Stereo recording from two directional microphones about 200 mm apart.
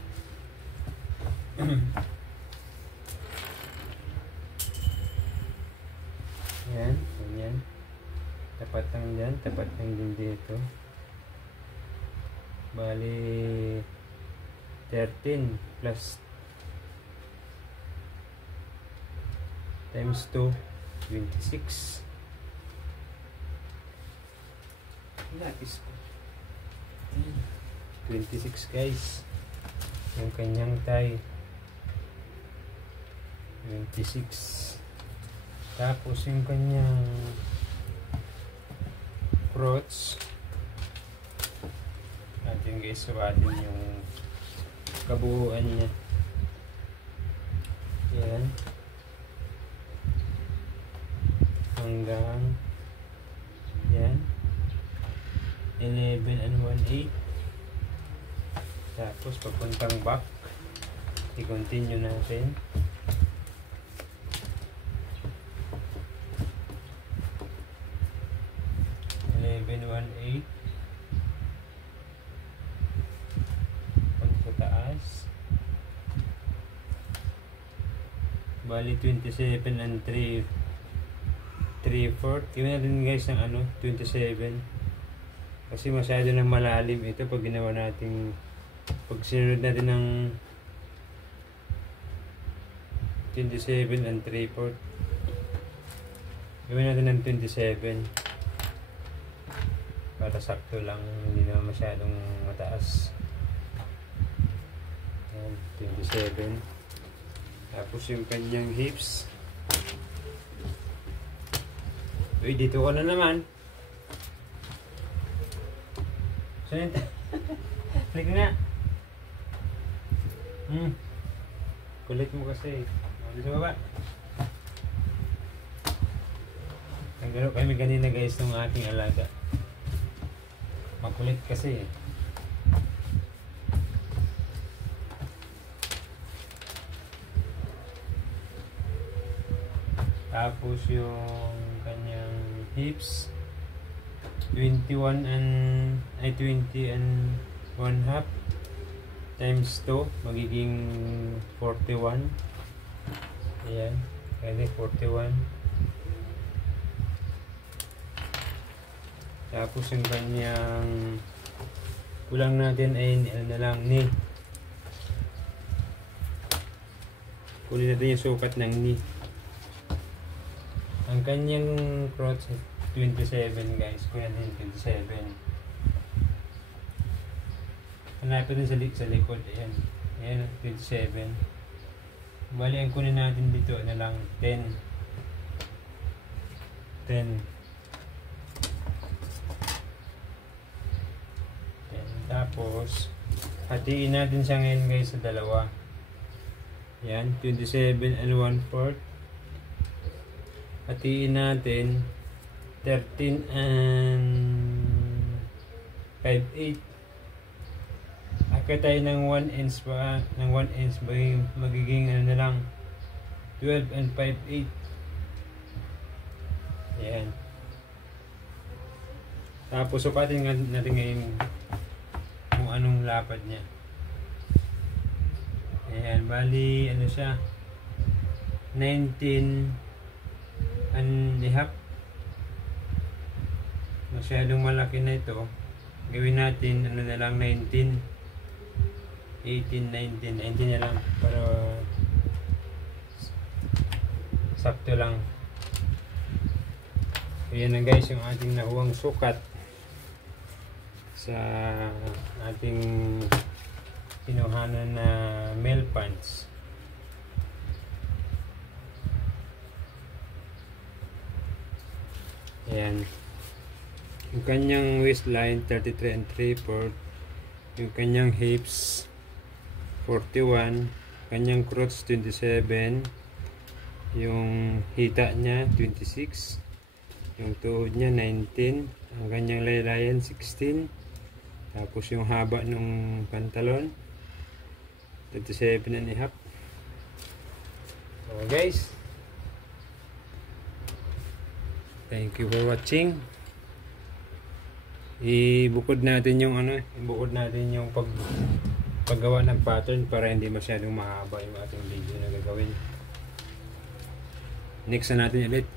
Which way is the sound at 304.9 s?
55° right (ahead or behind).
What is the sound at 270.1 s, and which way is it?
Speech, 50° right (ahead or behind).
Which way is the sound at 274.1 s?
50° right (ahead or behind).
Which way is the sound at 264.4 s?
45° right (ahead or behind).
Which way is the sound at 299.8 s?
35° right (ahead or behind).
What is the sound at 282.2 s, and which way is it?
Speech, 50° right (ahead or behind).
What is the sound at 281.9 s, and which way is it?
Speech, 45° right (ahead or behind).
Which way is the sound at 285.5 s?
50° right (ahead or behind).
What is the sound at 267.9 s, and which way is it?
Speech, 45° right (ahead or behind).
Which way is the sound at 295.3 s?
45° right (ahead or behind).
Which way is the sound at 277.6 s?
45° right (ahead or behind).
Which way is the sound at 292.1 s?
45° right (ahead or behind).